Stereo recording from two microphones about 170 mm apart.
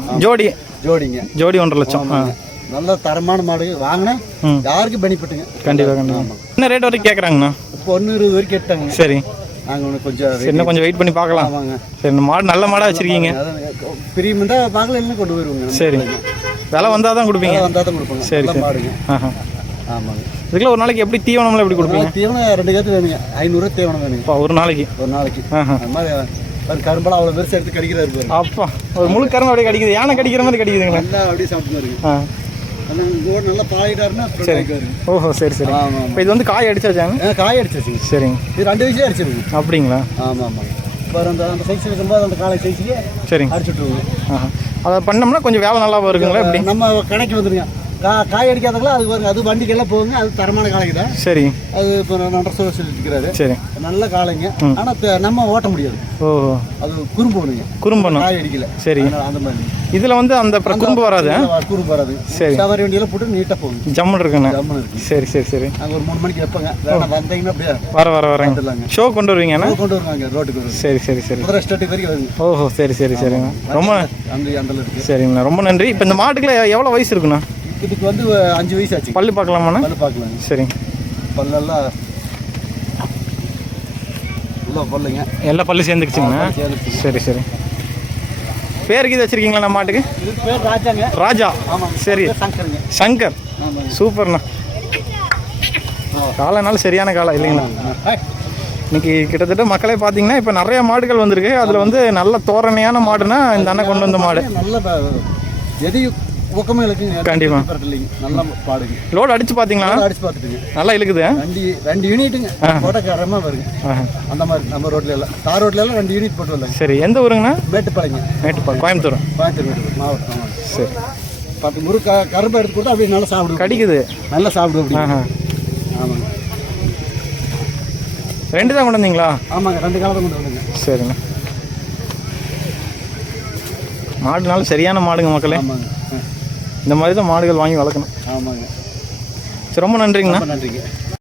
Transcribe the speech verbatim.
ஜோடி ஜோடிங்க ஜோடி ஒன்றரை லட்சம். நல்ல தரமான மாடு வாங்கினா யாருக்கும் பெனிஃபிட்டுங்க. கண்டிப்பாக கண்டிப்பாக. என்ன ரேட் வரைக்கும் கேட்குறாங்கண்ணா? இப்போ ஒன்று இருபது வரைக்கும் கேட்டாங்க. சரி, நாங்கள் ஒன்று கொஞ்சம் என்ன கொஞ்சம் வெயிட் பண்ணி பார்க்கலாம். வாங்க. சரி, இந்த மாடு நல்ல மாடாக வச்சுருக்கீங்க. பிரியம் தான் பார்க்கல, இல்லைன்னா கொண்டு போயிடுவோங்க. சரி, விலை வந்தால் தான் கொடுப்பீங்க? வந்தால் தான் கொடுப்போங்க. சரி மாடுங்க. ஆஹா, ஆமாங்க. இதுக்குள்ள ஒரு நாளைக்கு எப்படி தீவனம்லாம் எப்படி கொடுப்பீங்க? தீவனம் ரெண்டு கேத்து வேணுங்க. ஐநூறுரூவா தீவனம் வேணுங்க. இப்போ ஒரு நாளைக்கு ஒரு நாளைக்கு அந்த மாதிரி ஒரு கரும்பெல்லாம் அவ்வளோ பெருசாக எடுத்து கடிக்கிறாரு. அப்பா, ஒரு முழு கரும்பு அப்படியே கடிக்குது. யானை கடிக்கிற மாதிரி கடிக்குதுங்களா? நல்லா அப்படியே சாப்பிட்டு இருக்கு. ஆ, நல்லா பாயிட்டாருன்னா சரி. ஓஹோ, சரி சரி. ஆமாம். இப்போ இது வந்து காய் அடிச்சாச்சாங்க? காய் அடிச்சாச்சுங்க. சரிங்க. இது ரெண்டு வயசுலேயே அடிச்சிருங்க. அப்படிங்களா? ஆமாம் ஆமாங்க. இப்போ அந்த அந்த சைஸ் இருக்கும்போது அந்த காலை சைஸுக்கு சரிங்க அடிச்சுட்ருவோங்க. ஆ, அதை பண்ணோம்னா கொஞ்சம் வேலை நல்லா இருக்குங்களா? எப்படி நம்ம கணக்கு வந்துருங்க. கா காய் அடிக்காதங்களா அது வருங்க. அது வண்டிக்கெல்லாம் போகுங்க. அது தரமான காலைக்கு தான். சரி. அது இப்போ நன்றி சொல்ல சொல்லியிருக்கிறாரு. சரி, நல்ல காலைங்க. ஆனால் நம்ம ஓட்ட முடியாது. ஓ, அது குறும்பு ஒன்றுங்க. குறும்பணும் காய் அடிக்கல. சரி, அந்த மாதிரி இதில் வந்து அந்த குறும்பு வராது. குறும்பு வராது. சரி, சவாரி வண்டியெல்லாம் போட்டு நீட்டாக போகுங்க. ஜம்முன்னு இருக்குண்ணா. ஜம்முன்னு இருக்கு. சரி சரி சரி. நாங்கள் ஒரு மூணு மணிக்கு வைப்போங்க. வேணா வந்தீங்கன்னா அப்படியே வர வர வரங்க. ஷோ கொண்டு வருவீங்கண்ணா? கொண்டு வருவாங்க ரோட்டுக்கு வருவாங்க. சரி சரி சரி. முதல்ல ஸ்டார்ட் வரைக்கும் வருங்க. ஓஹோ, சரி சரி சரிங்க. ரொம்ப அந்த அந்த இருக்குது. சரிங்கண்ணா, ரொம்ப நன்றி. இப்போ இந்த மாட்டுக்குள்ள எவ்வளோ வயசு இருக்குண்ணா? இதுக்கு வந்து அஞ்சு வயசு ஆச்சு. பல்லு பார்க்கலாமாண்ணா? பல்லு பார்க்கலாம். சரி, பல்லெல்லாம் இல்லை பல்லுங்க. எல்லா பல்லு சேர்ந்துக்குச்சுங்கண்ணா. சரி சரி. பேருக்கு இது வச்சுருக்கீங்களா நம்ம மாட்டுக்கு? இது பேர் ராஜாங்க. ராஜா. ஆமாம். சரி, சங்கருங்க. சங்கர். சூப்பர்ண்ணா. காலைனாலும் சரியான காலம் இல்லைங்களா? இன்னைக்கு கிட்டத்தட்ட மக்களே பார்த்தீங்கன்னா இப்போ நிறைய மாடுகள் வந்திருக்கு. அதில் வந்து நல்ல தோரணையான மாடுனா இந்த அண்ணன் கொண்டு வந்த மாடு. நல்ல எதையும் ஊக்கமாக இழுக்குங்க. கண்டிப்பாக நல்லா பாடுங்க. லோடு அடிச்சு பார்த்தீங்களா? அடிச்சு பார்த்துட்டுங்க. நல்லா இழுக்குது. ரெண்டு ரெண்டு யூனிட்டுங்க போட்டக்காரமாக வருங்க. அந்த மாதிரி நம்ம ரோட்ல எல்லாம் தார் ரோட்ல எல்லாம் ரெண்டு யூனிட் போட்டு வரலாங்க. சரி, எந்த ஊருங்கண்ணா? மேட்டுப்பாளையங்க. மேட்டுப்பாளையம், கோயம்புத்தூர். கோயம்புத்தூர் மாவட்டம். சரி, பத்து முறு க கரும்பு எடுத்து கொடுத்தா அப்படியே நல்லா சாப்பிடுவோம். கடிக்குது. நல்லா சாப்பிடுவோம் அப்படி. ஆமாங்க. ரெண்டு தான் கொண்டு வந்தீங்களா? ஆமாங்க, ரெண்டு காலம் கொண்டு வந்தீங்க. சரிண்ணா. மாடுனாலும் சரியான மாடுங்க மக்களே. ஆமாங்க. இந்த மாதிரி தான் மாடுகள் வாங்கி வளர்க்கணும். ஆமாங்க. சரி, ரொம்ப நன்றிங்கண்ணா. நன்றிங்க.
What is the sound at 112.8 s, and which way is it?
Speech, 15° left (ahead or behind).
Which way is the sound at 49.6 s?
60° left (ahead or behind).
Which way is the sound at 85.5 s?
Centre (ahead or behind).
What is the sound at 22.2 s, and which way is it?
Speech, 25° left (ahead or behind).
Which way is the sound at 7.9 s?
15° left (ahead or behind).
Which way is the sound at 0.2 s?
5° left (ahead or behind).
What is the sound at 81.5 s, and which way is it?
Speech, 20° left (ahead or behind).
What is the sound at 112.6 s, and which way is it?
Speech, 5° left (ahead or behind).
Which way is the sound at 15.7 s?
5° right (ahead or behind).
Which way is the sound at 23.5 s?
20° left (ahead or behind).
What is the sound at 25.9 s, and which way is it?
Speech, 15° left (ahead or behind).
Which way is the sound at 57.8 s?
5° left (ahead or behind).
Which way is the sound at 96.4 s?
10° left (ahead or behind).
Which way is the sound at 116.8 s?
5° left (ahead or behind).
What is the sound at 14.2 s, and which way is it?
Speech, 15° left (ahead or behind).